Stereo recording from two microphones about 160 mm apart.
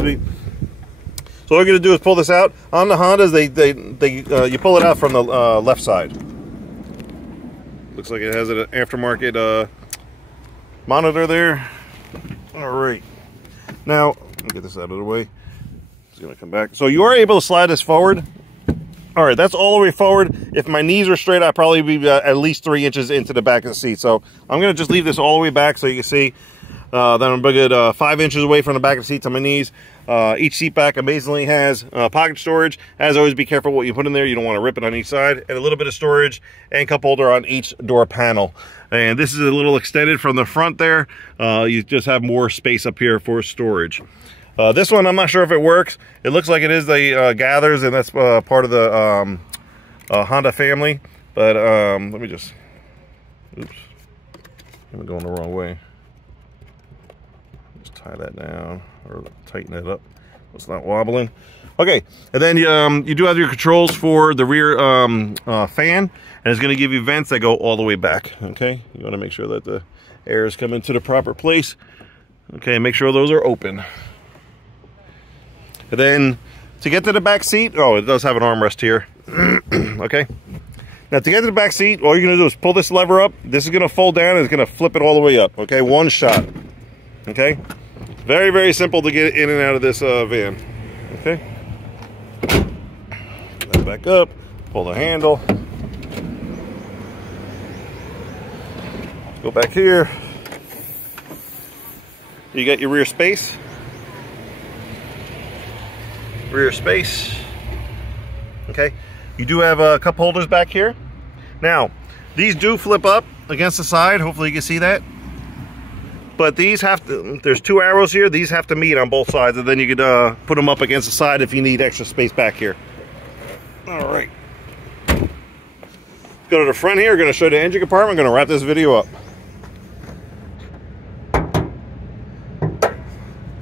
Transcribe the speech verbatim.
So what we're going to do is pull this out. On the Hondas, they they they uh, you pull it out from the uh, left side. Looks like it has an aftermarket uh, monitor there. All right. Now, let me get this out of the way. It's going to come back. So you are able to slide this forward. All right, that's all the way forward. If my knees are straight, I'd probably be uh, at least three inches into the back of the seat. So I'm going to just leave this all the way back so you can see uh, that I'm a good uh, five inches away from the back of the seat to my knees. Uh, each seat back amazingly has uh, pocket storage. As always, be careful what you put in there. You don't want to rip it on each side. And a little bit of storage and cup holder on each door panel. And this is a little extended from the front there. Uh, you just have more space up here for storage. Uh, this one, I'm not sure if it works. It looks like it is the uh, Gathers, and that's uh, part of the um, uh, Honda family. But um, let me just, oops, I'm going the wrong way. Just tie that down or tighten it up so it's not wobbling. Okay, and then um, you do have your controls for the rear um, uh, fan, and it's going to give you vents that go all the way back. Okay, you want to make sure that the air is coming to the proper place. Okay, make sure those are open. And then to get to the back seat, oh, it does have an armrest here. Okay. Now to get to the back seat, all you're gonna do is pull this lever up. This is gonna fold down and it's gonna flip it all the way up. Okay, one shot. Okay. Very, very simple to get in and out of this uh, van. Okay. Put that back up, pull the handle. Go back here. You got your rear space. Rear space. Okay, you do have uh, cup holders back here. Now these do flip up against the side, hopefully you can see that, but these have to, there's two arrows here, these have to meet on both sides, and then you could uh, put them up against the side if you need extra space back here. All right, go to the front here. We're going to show you the engine compartment. I'm going to wrap this video up.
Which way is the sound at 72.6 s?
10° left (ahead or behind).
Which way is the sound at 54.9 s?
25° left (ahead or behind).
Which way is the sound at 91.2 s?
15° left (ahead or behind).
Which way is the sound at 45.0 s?
10° left (ahead or behind).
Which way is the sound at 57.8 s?
25° left (ahead or behind).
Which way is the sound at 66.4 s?
5° left (ahead or behind).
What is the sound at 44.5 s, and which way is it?
Speech, 35° left (ahead or behind).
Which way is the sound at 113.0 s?
Centre (ahead or behind).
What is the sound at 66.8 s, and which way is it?
Speech, 5° left (ahead or behind).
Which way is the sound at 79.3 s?
30° left (ahead or behind).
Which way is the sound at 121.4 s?
20° right (ahead or behind).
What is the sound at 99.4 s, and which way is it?
Speech, 15° left (ahead or behind).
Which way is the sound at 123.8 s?
45° left (ahead or behind).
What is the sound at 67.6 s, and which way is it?
Speech, centre (ahead or behind).